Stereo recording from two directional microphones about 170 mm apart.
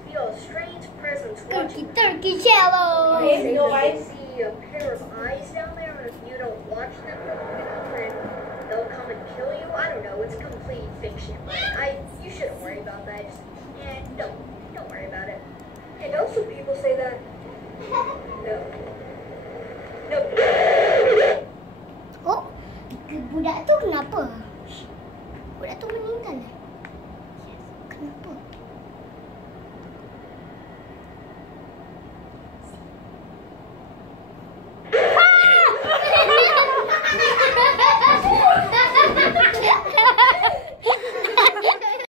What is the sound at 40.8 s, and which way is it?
Snicker, 25° left (ahead or behind).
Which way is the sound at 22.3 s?
20° right (ahead or behind).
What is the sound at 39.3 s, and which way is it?
Belly laugh, 40° right (ahead or behind).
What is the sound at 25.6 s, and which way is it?
A child's voice, 20° right (ahead or behind).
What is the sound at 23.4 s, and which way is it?
A child's voice, 35° right (ahead or behind).